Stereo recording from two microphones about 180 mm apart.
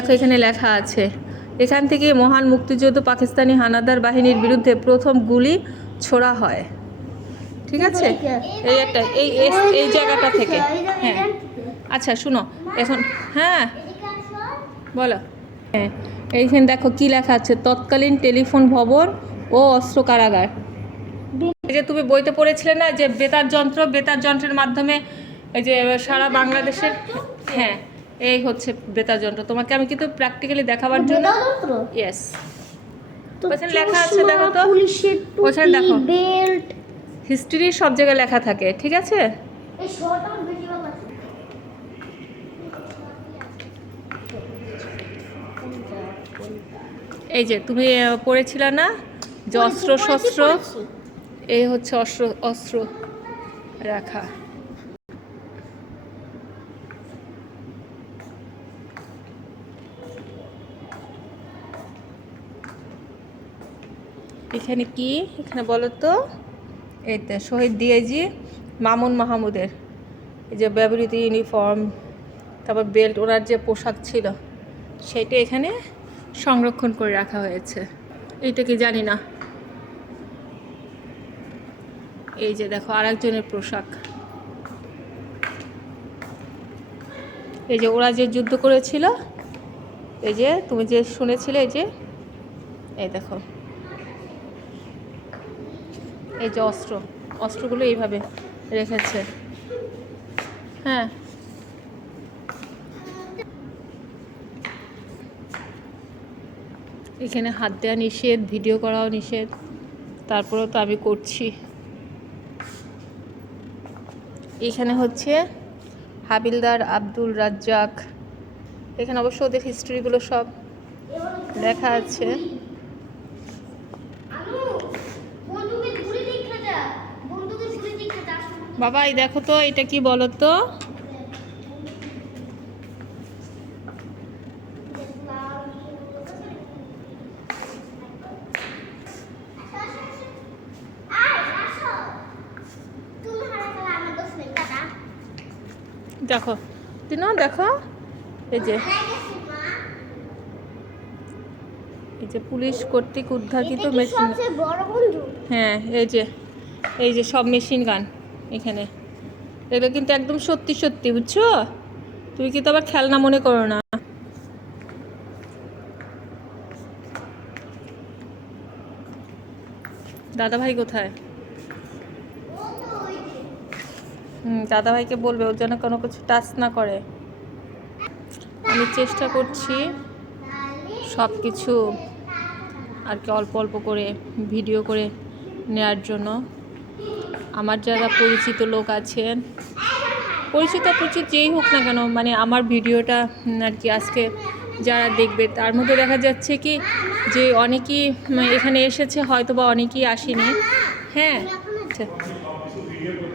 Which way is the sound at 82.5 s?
25° right (ahead or behind).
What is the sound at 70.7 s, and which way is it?
Speech, 60° right (ahead or behind).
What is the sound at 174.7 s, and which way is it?
A woman's voice, 25° right (ahead or behind).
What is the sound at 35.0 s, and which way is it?
A woman's voice, 40° right (ahead or behind).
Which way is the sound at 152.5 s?
65° right (ahead or behind).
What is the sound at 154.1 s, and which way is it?
A woman's voice, 15° right (ahead or behind).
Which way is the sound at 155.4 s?
90° right.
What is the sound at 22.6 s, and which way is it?
A woman's voice, 20° right (ahead or behind).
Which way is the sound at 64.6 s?
20° right (ahead or behind).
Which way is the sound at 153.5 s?
30° right (ahead or behind).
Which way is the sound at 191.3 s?
30° right (ahead or behind).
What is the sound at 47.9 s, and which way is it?
A woman's voice, 15° right (ahead or behind).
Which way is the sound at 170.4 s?
30° right (ahead or behind).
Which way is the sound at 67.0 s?
60° right (ahead or behind).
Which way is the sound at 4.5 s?
60° right (ahead or behind).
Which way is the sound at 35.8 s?
30° right (ahead or behind).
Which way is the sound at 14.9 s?
25° right (ahead or behind).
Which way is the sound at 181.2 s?
30° right (ahead or behind).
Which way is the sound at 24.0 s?
20° right (ahead or behind).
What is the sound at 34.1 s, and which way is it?
A woman's voice, 25° right (ahead or behind).